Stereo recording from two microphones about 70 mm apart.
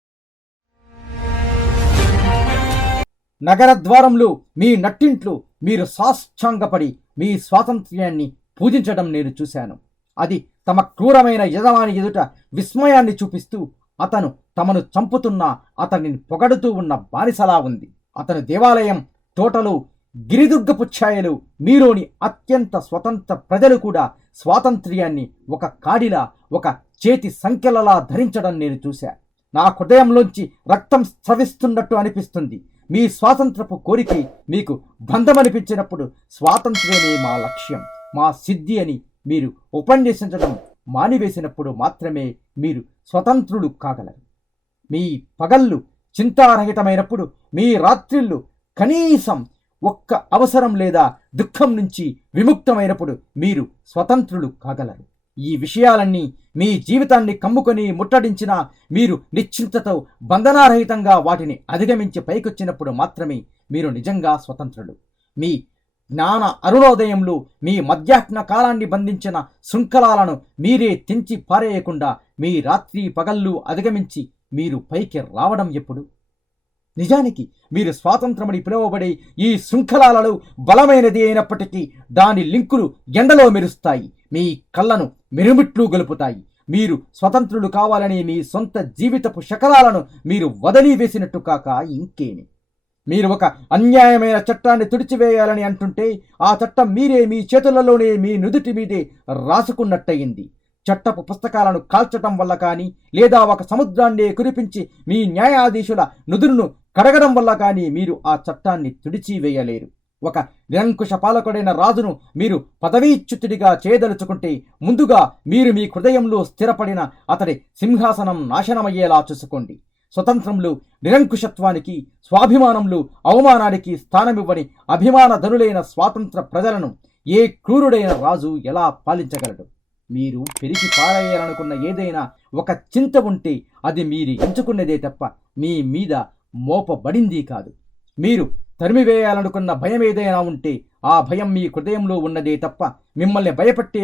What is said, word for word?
నగర ద్వారంలో మీ నట్టింట్లు మీరు సాష్టాంగపడి మీ స్వాతంత్ర్యాన్ని పూజించడం నేను చూశాను. అది తమ క్రూరమైన యజమాని ఎదుట విస్మయాన్ని చూపిస్తూ అతను తమను చంపుతున్న అతనిని పొగడుతూ ఉన్న బానిసలా ఉంది. అతను దేవాలయం, తోటలు, గిరిదుర్గపు ఛాయలు, మీలోని అత్యంత స్వతంత్ర ప్రజలు కూడా స్వాతంత్ర్యాన్ని ఒక కాడిలా, ఒక చేతి సంఖ్యలలా ధరించడం నేను చూశా. నా హృదయంలోంచి రక్తం స్రవిస్తున్నట్టు అనిపిస్తుంది. మీ స్వాతంత్రపు కోరిక మీకు బంధమనిపించినప్పుడు స్వాతంత్ర్యమే మా లక్ష్యం, మా సిద్ధి అని మీరు ఉపన్యసించడం మానివేసినప్పుడు మాత్రమే మీరు స్వతంత్రులు కాగలరు. మీ పగళ్ళు చింతారహితమైనప్పుడు, మీ రాత్రిళ్ళు కనీసం ఒక్క అవసరం లేదా దుఃఖం నుంచి విముక్తమైనప్పుడు మీరు స్వతంత్రులు కాగలరు. ఈ విషయాలన్నీ మీ జీవితాన్ని కమ్ముకొని ముట్టడించినా మీరు నిశ్చింతతో బంధనారహితంగా వాటిని అధిగమించి పైకొచ్చినప్పుడు మాత్రమే మీరు నిజంగా స్వతంత్రులు. మీ జ్ఞాన అరుణోదయంలో మీ మధ్యాహ్న కాలాన్ని బంధించిన శృంఖలాలను మీరే తెంచి పారేయకుండా మీ రాత్రి పగళ్ళు అధిగమించి మీరు పైకి రావడం ఎప్పుడు? నిజానికి మీరు స్వాతంత్రమని పిలువబడే ఈ శృంఖలాలలో బలమైనది అయినప్పటికీ దాని లింకులు ఎండలో మెరుస్తాయి, మీ కళ్ళను మిరుమిట్లు గొలుపుతాయి. మీరు స్వతంత్రులు కావాలని మీ సొంత జీవితపు శకలాలను మీరు వదిలివేసినట్టు కాక ఇంకేమి. మీరు ఒక అన్యాయమైన చట్టాన్ని తుడిచివేయాలని అంటుంటే ఆ చట్టం మీరే మీ చేతులలోనే మీ నుదుటి మీదే రాసుకున్నట్టయింది. చట్టపు పుస్తకాలను కాల్చటం వల్ల కానీ, లేదా ఒక సముద్రాన్ని కురిపించి మీ న్యాయాధీశుల నుదురును కడగడం వల్ల కానీ మీరు ఆ చట్టాన్ని తుడిచివేయలేరు. ఒక నిరంకుశ పాలకుడైన రాజును మీరు పదవీచ్యుతుడిగా చేయదలుచుకుంటే ముందుగా మీరు మీ హృదయంలో స్థిరపడిన అతడి సింహాసనం నాశనమయ్యేలా చూసుకోండి. స్వతంత్రంలో నిరంకుశత్వానికి, స్వాభిమానంలో అవమానానికి స్థానమివ్వని అభిమాన ధనులైన స్వాతంత్ర ప్రజలను ఏ క్రూరుడైన రాజు ఎలా పాలించగలడు? మీరు పెరిగి పారేయాలనుకున్న ఏదైనా ఒక చింత ఉంటే అది మీరు ఎంచుకున్నదే తప్ప మీ మీద మోపబడింది కాదు. మీరు తరిమివేయాలనుకున్న భయం ఏదైనా ఉంటే ఆ భయం మీ హృదయంలో ఉన్నదే తప్ప మిమ్మల్ని భయపెట్టే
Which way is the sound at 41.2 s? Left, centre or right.
Centre.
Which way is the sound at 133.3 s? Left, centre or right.
Centre.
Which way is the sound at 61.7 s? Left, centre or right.
Centre.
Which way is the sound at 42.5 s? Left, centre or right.
Centre.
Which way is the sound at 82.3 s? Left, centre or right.
Centre.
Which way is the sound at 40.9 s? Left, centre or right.
Centre.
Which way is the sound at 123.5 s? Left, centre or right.
Centre.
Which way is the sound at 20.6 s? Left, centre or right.
Centre.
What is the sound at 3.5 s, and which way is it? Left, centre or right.
A man's voice, centre.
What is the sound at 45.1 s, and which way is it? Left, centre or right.
Speech, centre.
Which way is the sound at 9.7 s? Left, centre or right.
Centre.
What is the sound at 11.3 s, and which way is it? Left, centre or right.
Speech, centre.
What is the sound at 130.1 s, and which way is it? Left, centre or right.
Bell, centre.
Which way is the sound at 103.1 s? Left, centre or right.
Centre.